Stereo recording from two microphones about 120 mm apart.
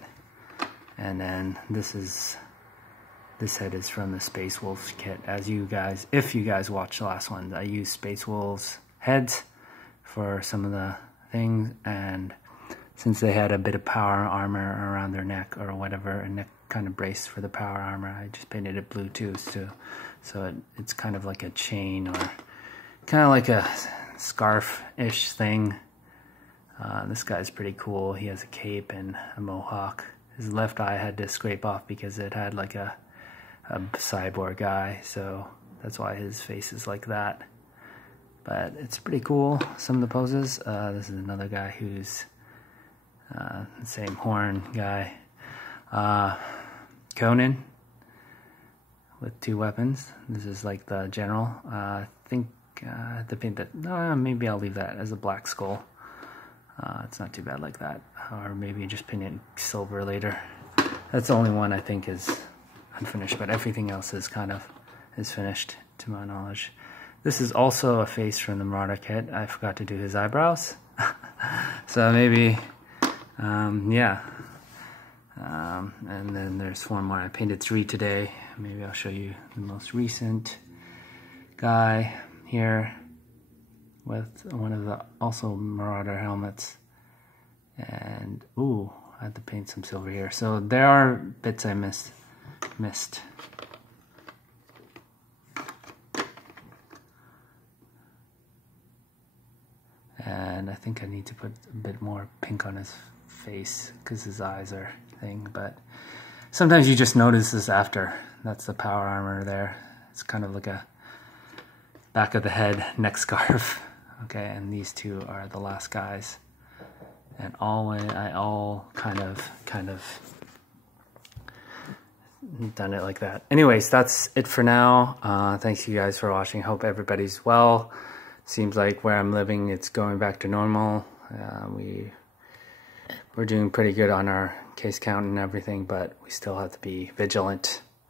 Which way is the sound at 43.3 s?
20° left (ahead or behind).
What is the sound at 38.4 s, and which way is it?
Speech, 20° left (ahead or behind).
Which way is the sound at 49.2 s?
20° left (ahead or behind).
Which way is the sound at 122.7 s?
20° left (ahead or behind).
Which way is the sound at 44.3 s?
15° left (ahead or behind).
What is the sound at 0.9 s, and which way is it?
Speech, 20° left (ahead or behind).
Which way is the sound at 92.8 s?
20° left (ahead or behind).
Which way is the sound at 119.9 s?
5° left (ahead or behind).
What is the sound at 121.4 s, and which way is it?
Sniff, 15° left (ahead or behind).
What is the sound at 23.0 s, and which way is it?
Speech, 30° left (ahead or behind).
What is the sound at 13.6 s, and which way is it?
Speech, 25° left (ahead or behind).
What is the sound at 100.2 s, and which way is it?
Speech, 30° left (ahead or behind).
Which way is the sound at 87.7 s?
30° left (ahead or behind).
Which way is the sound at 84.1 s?
20° left (ahead or behind).